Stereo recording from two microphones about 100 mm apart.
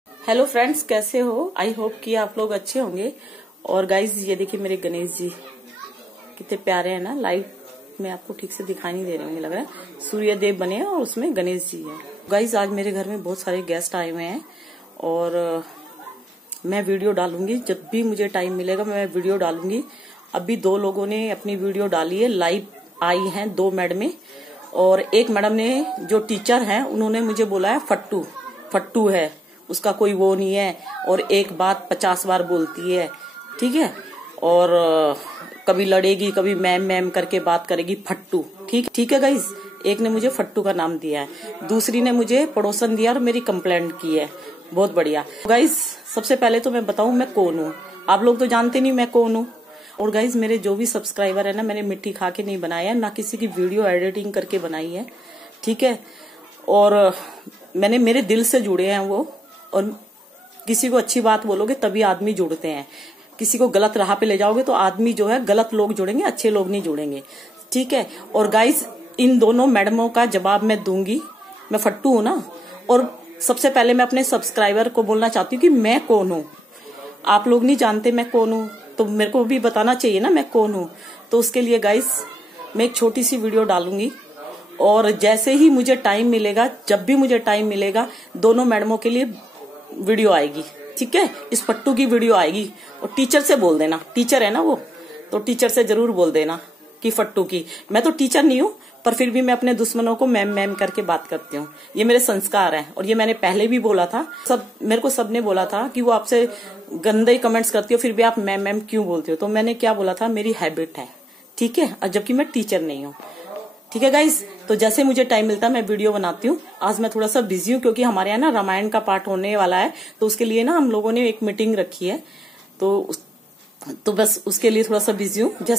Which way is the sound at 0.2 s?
5° right (ahead or behind).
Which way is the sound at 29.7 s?
Centre (ahead or behind).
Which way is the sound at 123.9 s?
5° right (ahead or behind).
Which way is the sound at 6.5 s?
20° right (ahead or behind).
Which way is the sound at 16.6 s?
10° right (ahead or behind).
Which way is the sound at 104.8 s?
Centre (ahead or behind).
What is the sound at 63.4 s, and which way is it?
Speech, 5° right (ahead or behind).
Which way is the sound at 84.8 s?
Centre (ahead or behind).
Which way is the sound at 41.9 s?
Centre (ahead or behind).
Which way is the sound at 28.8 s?
15° right (ahead or behind).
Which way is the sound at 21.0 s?
5° right (ahead or behind).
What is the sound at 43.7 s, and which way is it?
Speech, 15° right (ahead or behind).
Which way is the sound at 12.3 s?
Centre (ahead or behind).